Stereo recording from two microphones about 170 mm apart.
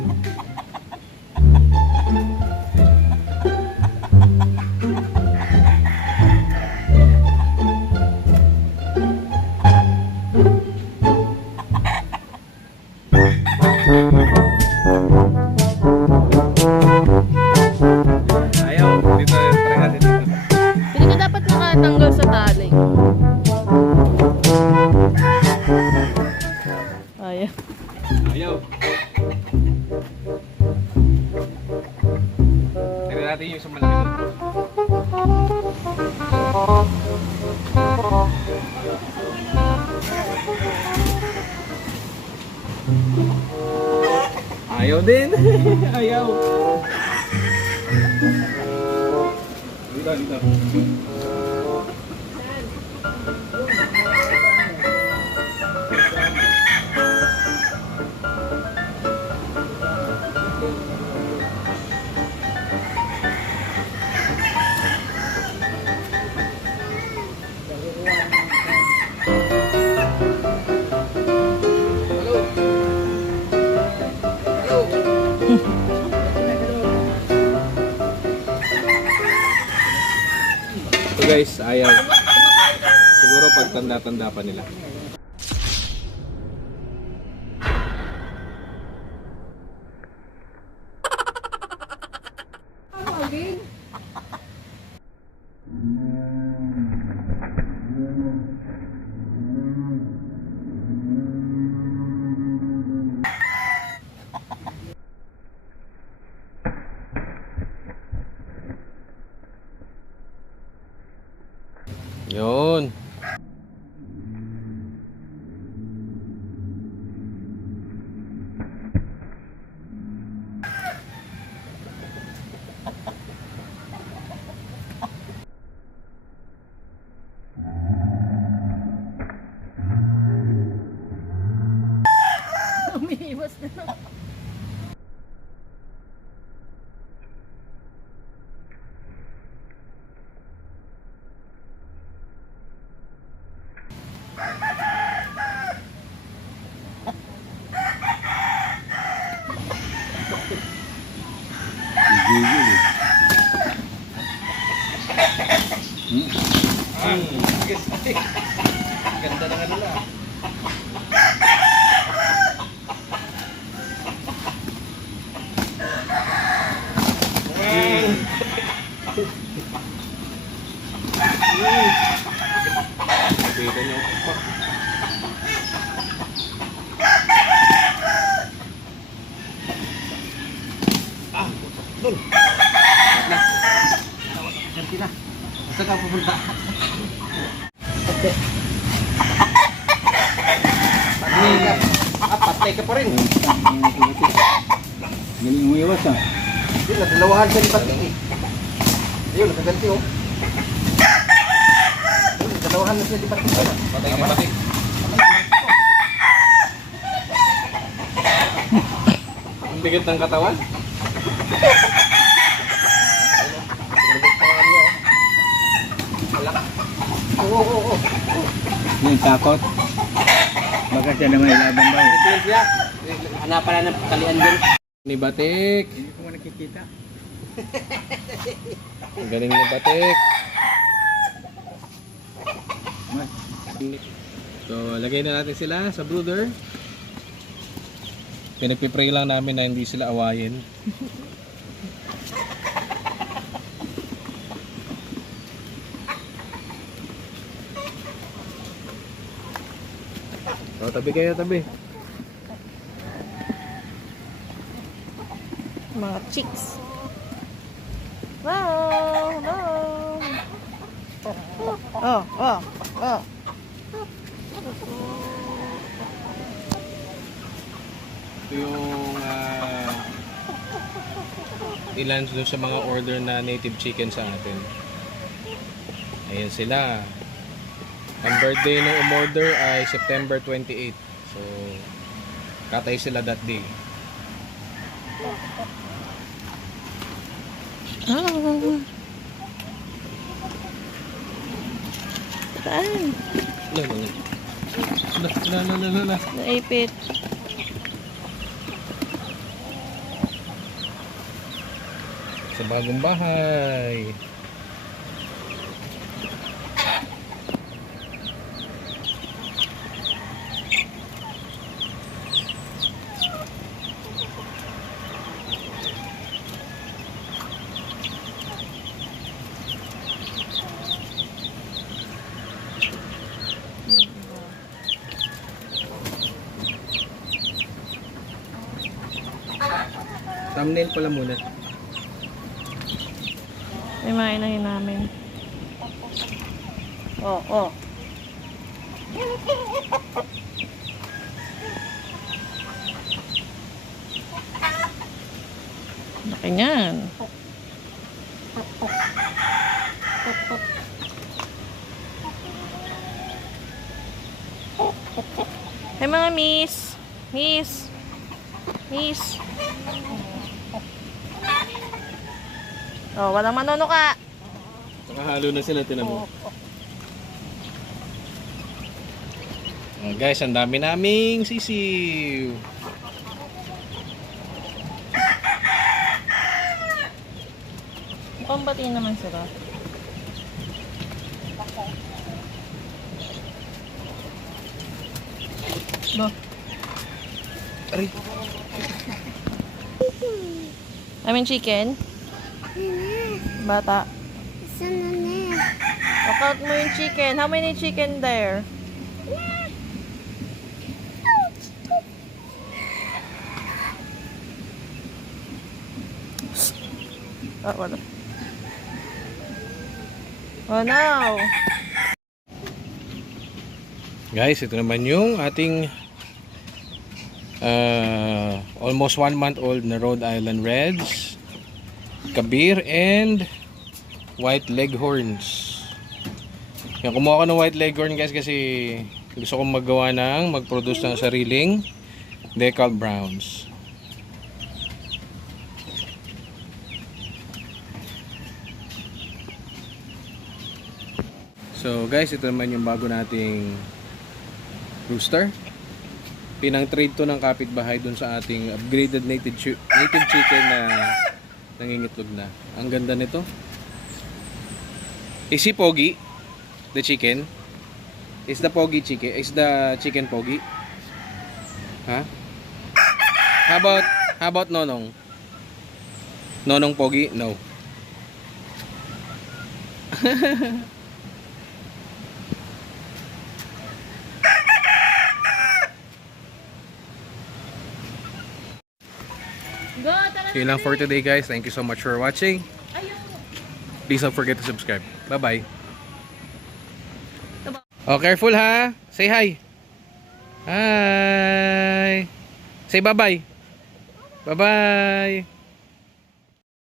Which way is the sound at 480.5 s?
5° right (ahead or behind).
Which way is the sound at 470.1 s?
30° right (ahead or behind).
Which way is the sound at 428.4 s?
Centre (ahead or behind).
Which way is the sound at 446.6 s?
25° left (ahead or behind).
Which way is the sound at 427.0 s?
Centre (ahead or behind).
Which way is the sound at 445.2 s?
30° left (ahead or behind).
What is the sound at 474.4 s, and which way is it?
Chicken, 90° right.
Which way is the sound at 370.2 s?
Centre (ahead or behind).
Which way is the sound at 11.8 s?
5° left (ahead or behind).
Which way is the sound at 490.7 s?
5° left (ahead or behind).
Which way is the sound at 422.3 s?
5° left (ahead or behind).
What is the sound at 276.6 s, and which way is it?
Speech, 55° right (ahead or behind).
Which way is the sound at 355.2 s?
55° left (ahead or behind).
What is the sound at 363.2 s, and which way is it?
Speech, 5° right (ahead or behind).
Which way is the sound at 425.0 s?
25° left (ahead or behind).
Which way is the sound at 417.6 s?
Centre (ahead or behind).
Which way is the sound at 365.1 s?
40° left (ahead or behind).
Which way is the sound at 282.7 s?
75° right (ahead or behind).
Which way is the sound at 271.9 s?
90° right.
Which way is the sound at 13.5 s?
35° left (ahead or behind).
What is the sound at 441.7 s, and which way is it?
Speech, 10° left (ahead or behind).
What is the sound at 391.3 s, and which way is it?
A woman's voice, centre (ahead or behind).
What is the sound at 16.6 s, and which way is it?
Music, centre (ahead or behind).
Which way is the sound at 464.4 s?
25° right (ahead or behind).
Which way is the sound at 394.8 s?
60° left (ahead or behind).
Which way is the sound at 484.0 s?
Centre (ahead or behind).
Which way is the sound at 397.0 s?
5° left (ahead or behind).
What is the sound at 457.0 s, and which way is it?
Chicken, 30° right (ahead or behind).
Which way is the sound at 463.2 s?
60° right (ahead or behind).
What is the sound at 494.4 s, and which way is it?
Speech, 5° left (ahead or behind).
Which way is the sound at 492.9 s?
5° left (ahead or behind).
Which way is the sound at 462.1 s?
25° left (ahead or behind).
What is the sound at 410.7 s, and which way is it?
Speech, 5° left (ahead or behind).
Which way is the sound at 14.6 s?
Centre (ahead or behind).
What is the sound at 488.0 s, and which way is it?
Speech, 5° left (ahead or behind).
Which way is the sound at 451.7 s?
20° left (ahead or behind).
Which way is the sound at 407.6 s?
Centre (ahead or behind).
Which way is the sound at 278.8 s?
30° right (ahead or behind).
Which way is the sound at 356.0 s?
Centre (ahead or behind).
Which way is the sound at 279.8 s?
80° right.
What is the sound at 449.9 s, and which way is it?
Chicken, 70° right (ahead or behind).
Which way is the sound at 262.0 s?
20° left (ahead or behind).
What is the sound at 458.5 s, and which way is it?
Speech, 15° left (ahead or behind).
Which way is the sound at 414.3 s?
Centre (ahead or behind).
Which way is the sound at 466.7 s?
35° right (ahead or behind).